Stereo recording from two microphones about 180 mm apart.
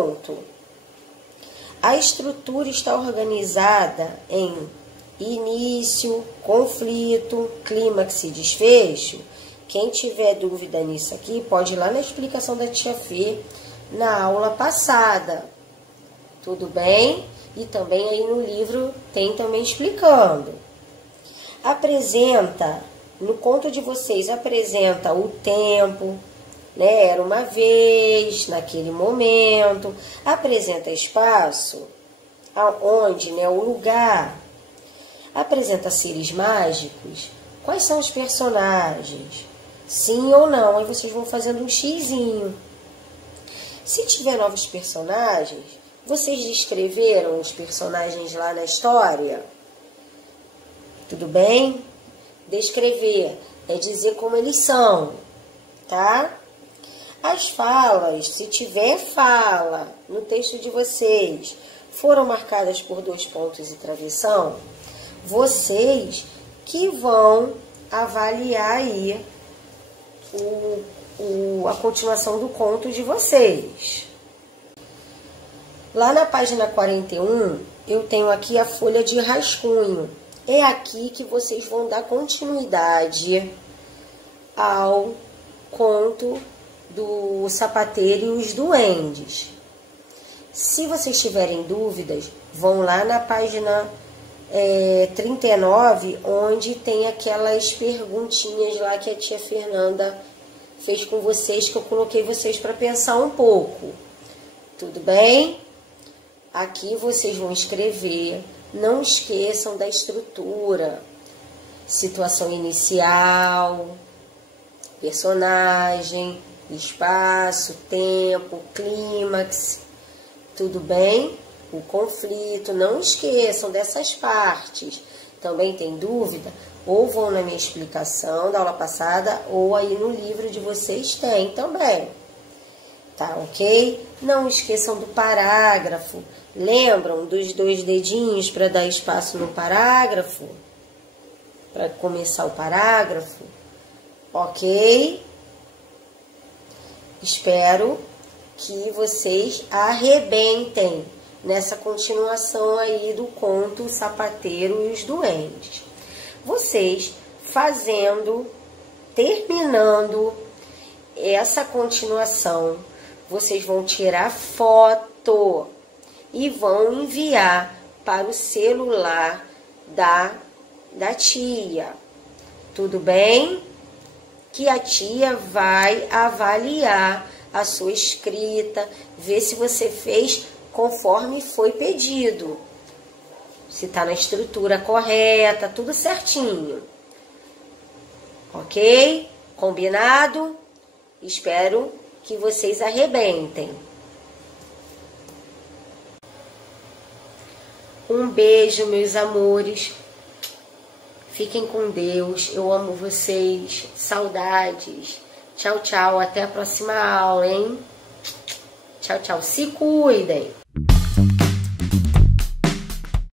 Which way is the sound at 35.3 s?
25° right (ahead or behind).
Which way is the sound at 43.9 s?
25° right (ahead or behind).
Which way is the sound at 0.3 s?
15° right (ahead or behind).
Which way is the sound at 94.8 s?
20° right (ahead or behind).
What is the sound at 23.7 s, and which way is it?
A woman's voice, 30° right (ahead or behind).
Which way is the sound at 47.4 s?
20° right (ahead or behind).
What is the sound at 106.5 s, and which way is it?
A woman's voice, 25° right (ahead or behind).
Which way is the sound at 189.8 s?
5° right (ahead or behind).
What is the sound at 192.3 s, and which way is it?
Speech, 5° right (ahead or behind).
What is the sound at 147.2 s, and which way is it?
A woman's voice, 20° right (ahead or behind).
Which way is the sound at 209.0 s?
5° right (ahead or behind).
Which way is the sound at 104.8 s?
25° right (ahead or behind).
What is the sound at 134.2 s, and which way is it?
Speech, 10° right (ahead or behind).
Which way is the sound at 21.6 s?
30° right (ahead or behind).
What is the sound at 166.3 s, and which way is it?
A woman's voice, 5° right (ahead or behind).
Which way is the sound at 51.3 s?
30° right (ahead or behind).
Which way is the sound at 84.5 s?
20° right (ahead or behind).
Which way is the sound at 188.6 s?
5° right (ahead or behind).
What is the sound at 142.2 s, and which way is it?
A woman's voice, 25° right (ahead or behind).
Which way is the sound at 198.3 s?
5° right (ahead or behind).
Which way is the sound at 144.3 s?
20° right (ahead or behind).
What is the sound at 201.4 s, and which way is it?
Speech, 5° right (ahead or behind).